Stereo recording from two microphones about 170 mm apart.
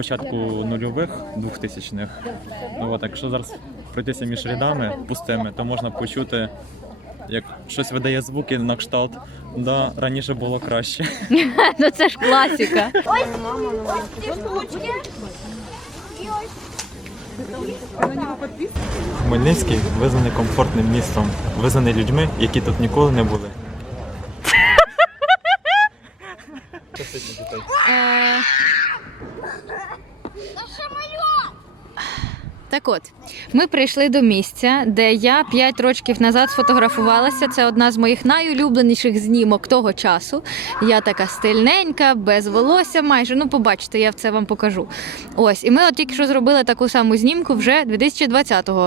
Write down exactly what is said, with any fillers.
Початку нульових, двохтисячних, ну, от, якщо зараз пройтися між рядами пустими, то можна почути, як щось видає звуки на кшталт, да, раніше було краще. Ну це ж класика. Ось, ось ці штучки. Хмельницький визнаний комфортним містом, визнаний людьми, які тут ніколи не були. Так от, ми прийшли до місця, де я п'ять років назад сфотографувалася. Це одна з моїх найулюбленіших знімок того часу. Я така стильненька, без волосся майже. Ну, побачите, я це вам покажу. Ось, і ми от тільки що зробили таку саму знімку вже дві тисячі двадцятого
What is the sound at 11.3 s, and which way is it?
Speech, centre (ahead or behind).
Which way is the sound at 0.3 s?
90° right.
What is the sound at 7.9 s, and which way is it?
Speech, 85° right.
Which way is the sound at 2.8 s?
90° right.